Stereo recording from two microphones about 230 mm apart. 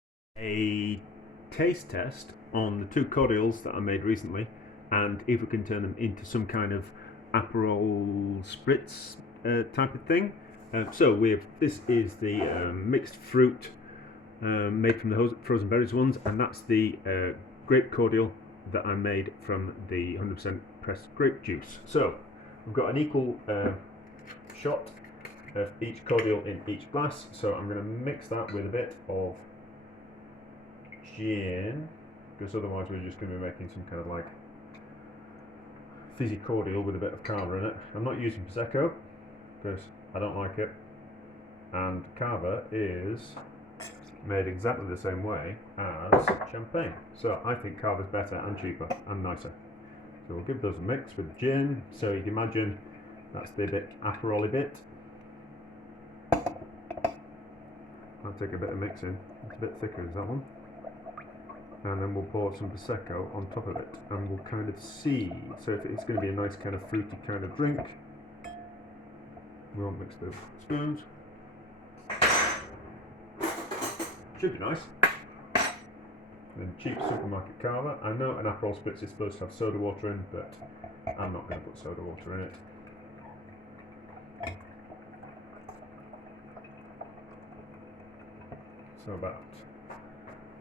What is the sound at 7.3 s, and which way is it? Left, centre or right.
Speech, left.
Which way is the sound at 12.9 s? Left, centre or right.
Left.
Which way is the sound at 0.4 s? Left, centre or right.
Left.